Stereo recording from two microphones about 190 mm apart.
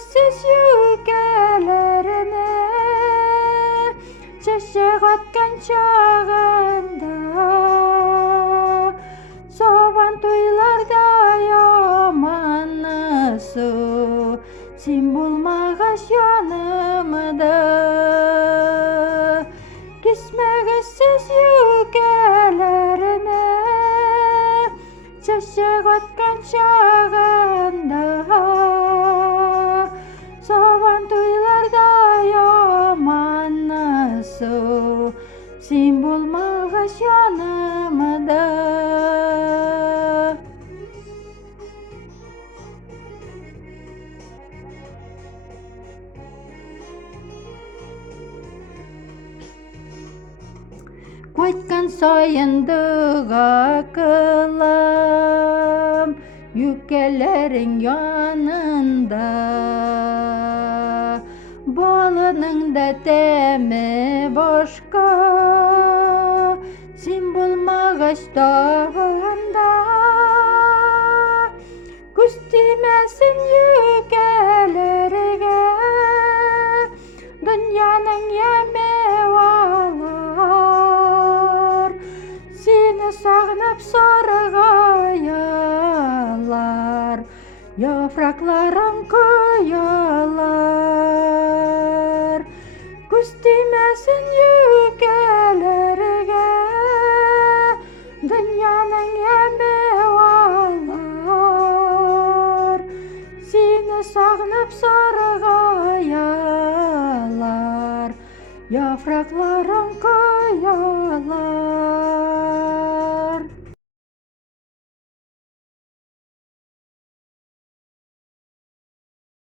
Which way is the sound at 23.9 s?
35° left (ahead or behind).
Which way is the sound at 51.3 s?
45° left (ahead or behind).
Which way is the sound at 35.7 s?
40° left (ahead or behind).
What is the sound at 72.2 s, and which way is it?
Music, 45° left (ahead or behind).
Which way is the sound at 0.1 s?
40° left (ahead or behind).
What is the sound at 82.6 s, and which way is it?
Music, 45° left (ahead or behind).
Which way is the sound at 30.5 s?
40° left (ahead or behind).